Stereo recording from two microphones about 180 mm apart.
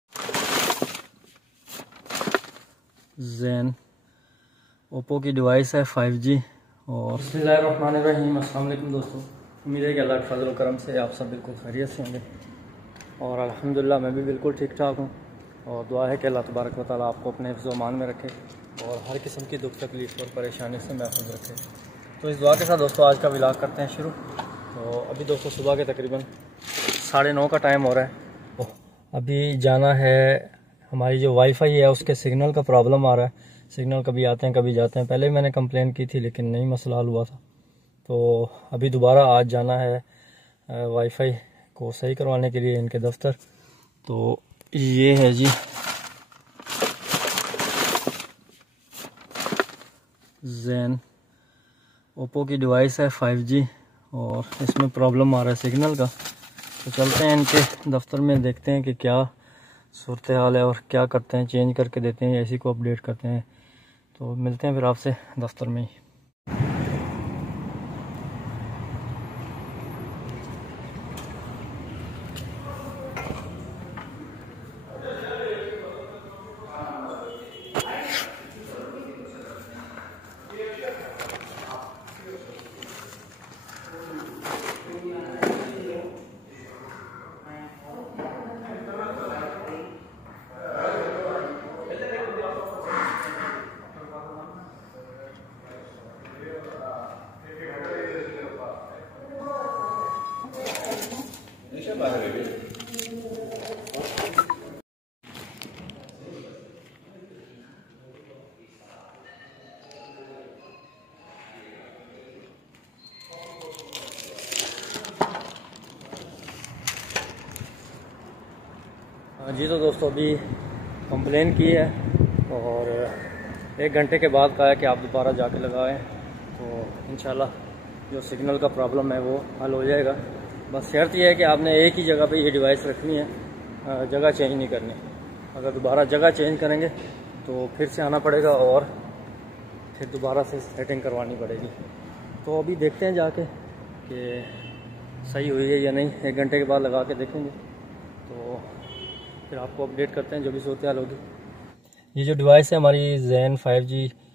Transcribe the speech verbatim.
Zen Oppo की device है five G. और बिस्मिल्लाहिर्रहमानिर्रहीम, अस्सलाम वालेकुम दोस्तों। उम्मीद है कि अल्लाह के फजल करम से आप सब बिल्कुल खैरियत से होंगे और अल्हम्दुलिल्लाह मैं भी बिल्कुल ठीक ठाक हूँ। और दुआ है कि अल्लाह तबारक व तआला आपको अपने हिफ्ज़ व अमान में रखे और हर किस्म की दुख तकलीफ़ और परेशानी से महफूज रखे। तो इस दुआ के साथ दोस्तों आज का व्लॉग करते हैं शुरू। तो अभी दोस्तों सुबह के तकरीबन साढ़े नौ का टाइम हो रहा है। अभी जाना है, हमारी जो वाईफाई है उसके सिग्नल का प्रॉब्लम आ रहा है। सिग्नल कभी आते हैं कभी जाते हैं। पहले भी मैंने कंप्लेन की थी लेकिन नहीं मसला हल हुआ था। तो अभी दोबारा आज जाना है वाईफाई को सही करवाने के लिए इनके दफ्तर। तो ये है जी ज़ेन ओप्पो की डिवाइस है फाइव जी और इसमें प्रॉब्लम आ रहा है सिग्नल का। तो चलते हैं इनके दफ्तर में, देखते हैं कि क्या सूरत हाल है और क्या करते हैं, चेंज करके देते हैं या इसी को अपडेट करते हैं। तो मिलते हैं फिर आपसे दफ्तर में ही। जी तो दोस्तों अभी कंप्लेन की है और एक घंटे के बाद कहा है कि आप दोबारा जाके लगाएं तो इंशाल्लाह जो सिग्नल का प्रॉब्लम है वो हल हो जाएगा। बस शर्त यह है कि आपने एक ही जगह पे ये डिवाइस रखनी है, जगह चेंज नहीं करनी। अगर दोबारा जगह चेंज करेंगे तो फिर से आना पड़ेगा और फिर दोबारा से सेटिंग करवानी पड़ेगी। तो अभी देखते हैं जाके कि सही हुई है या नहीं। एक घंटे के बाद लगा के देखेंगे तो फिर आपको अपडेट करते हैं जो भी सूरत हाल होगी। ये जो डिवाइस है हमारी ज़ेन फाइव जी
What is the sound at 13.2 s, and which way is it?
Speech, 15° right (ahead or behind).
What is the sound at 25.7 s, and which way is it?
A man's voice, 10° right (ahead or behind).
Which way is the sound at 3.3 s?
15° right (ahead or behind).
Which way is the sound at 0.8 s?
5° left (ahead or behind).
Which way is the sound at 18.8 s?
25° right (ahead or behind).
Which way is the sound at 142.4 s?
15° right (ahead or behind).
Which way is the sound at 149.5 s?
10° right (ahead or behind).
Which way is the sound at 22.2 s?
20° right (ahead or behind).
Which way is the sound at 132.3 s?
15° right (ahead or behind).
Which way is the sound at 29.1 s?
15° right (ahead or behind).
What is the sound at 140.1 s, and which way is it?
Speech, 15° right (ahead or behind).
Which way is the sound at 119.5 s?
10° right (ahead or behind).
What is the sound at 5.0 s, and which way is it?
Speech, 10° right (ahead or behind).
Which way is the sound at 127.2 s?
10° right (ahead or behind).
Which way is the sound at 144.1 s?
10° right (ahead or behind).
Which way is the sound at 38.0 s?
10° right (ahead or behind).